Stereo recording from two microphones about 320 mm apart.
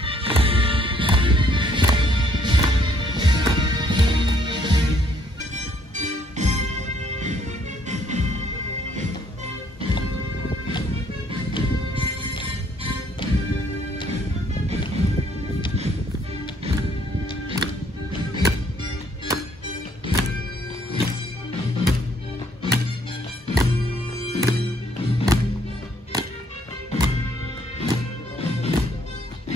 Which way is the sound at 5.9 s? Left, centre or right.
Right.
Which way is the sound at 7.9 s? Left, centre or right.
Right.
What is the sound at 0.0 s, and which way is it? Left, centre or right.
Music, centre.